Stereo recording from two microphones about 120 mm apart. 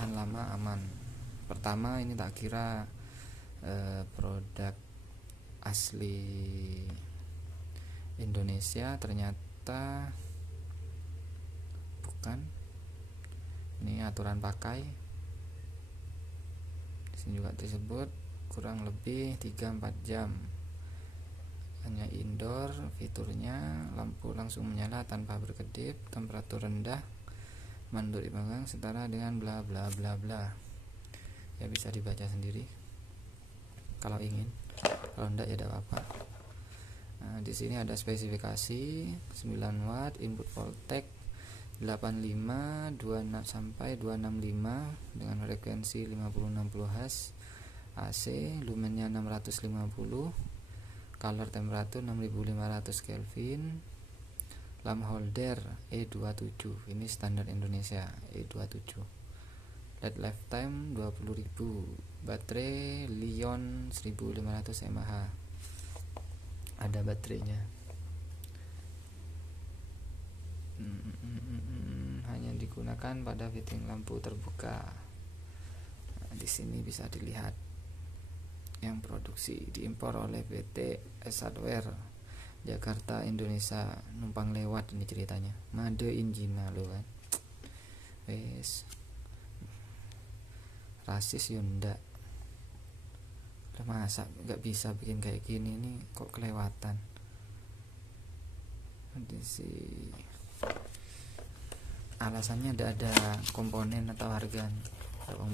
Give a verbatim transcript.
lama aman. Pertama, ini tak kira eh, produk asli Indonesia, ternyata bukan. Ini aturan pakai. Di sini juga disebut kurang lebih tiga sampai empat jam. Hanya indoor, fiturnya lampu langsung menyala tanpa berkedip, temperatur rendah, manduk dipegang setara dengan bla bla bla bla. Ya bisa dibaca sendiri kalau ingin, kalau enggak ya tidak apa-apa. Nah, di sini ada spesifikasi sembilan watt, input voltage delapan puluh lima, dua puluh enam sampai dua ratus enam puluh lima dengan frekuensi lima puluh sampai enam puluh hertz. A C lumennya enam ratus lima puluh, color temperatur enam ribu lima ratus Kelvin, lamp holder E dua puluh tujuh, ini standar Indonesia E dua puluh tujuh, L E D lifetime dua puluh ribu, baterai Li-ion seribu lima ratus mAh, ada baterainya. hmm, hmm, hmm, hmm. Hanya digunakan pada fitting lampu terbuka. Nah, di sini bisa dilihat yang produksi diimpor oleh P T S Hardware Jakarta Indonesia, numpang lewat ini ceritanya, Made in China lo kan. Wes rasis yunda, udah masa nggak bisa bikin kayak gini nih, kok kelewatan. Di sini alasannya ada ada komponen atau harga.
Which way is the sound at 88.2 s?
30° right (ahead or behind).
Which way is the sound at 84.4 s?
25° right (ahead or behind).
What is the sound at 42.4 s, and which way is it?
Speech, 35° right (ahead or behind).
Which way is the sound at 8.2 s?
25° right (ahead or behind).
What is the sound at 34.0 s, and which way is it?
Speech, 25° right (ahead or behind).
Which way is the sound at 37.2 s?
25° right (ahead or behind).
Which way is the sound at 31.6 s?
25° right (ahead or behind).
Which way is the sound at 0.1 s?
20° right (ahead or behind).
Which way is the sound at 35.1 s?
25° right (ahead or behind).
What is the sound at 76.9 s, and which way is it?
Speech, 25° right (ahead or behind).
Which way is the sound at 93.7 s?
30° right (ahead or behind).